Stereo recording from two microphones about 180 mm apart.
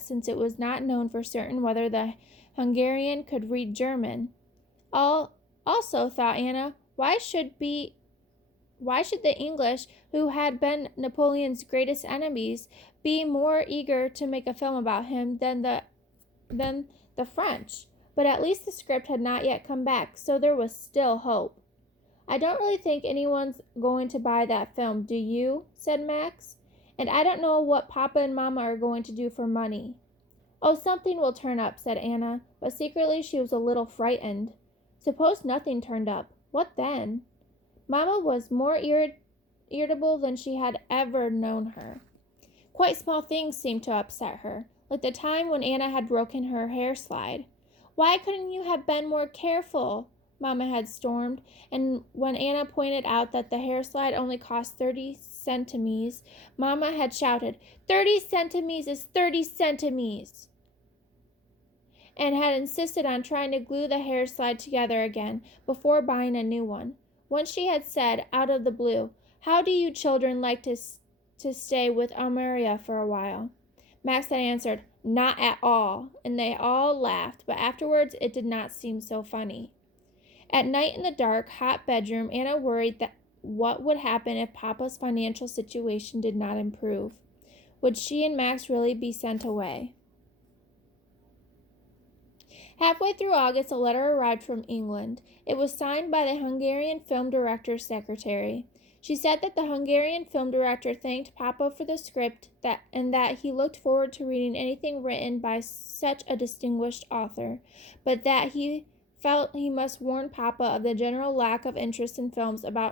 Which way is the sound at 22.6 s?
40° left (ahead or behind).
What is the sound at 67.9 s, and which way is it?
Speech, 40° left (ahead or behind).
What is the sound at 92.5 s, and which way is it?
A woman's voice, 35° left (ahead or behind).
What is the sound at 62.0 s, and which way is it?
A woman's voice, 35° left (ahead or behind).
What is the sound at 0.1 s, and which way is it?
A woman's voice, 35° left (ahead or behind).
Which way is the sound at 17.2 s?
35° left (ahead or behind).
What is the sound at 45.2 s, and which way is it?
A woman's voice, 35° left (ahead or behind).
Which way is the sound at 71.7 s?
40° left (ahead or behind).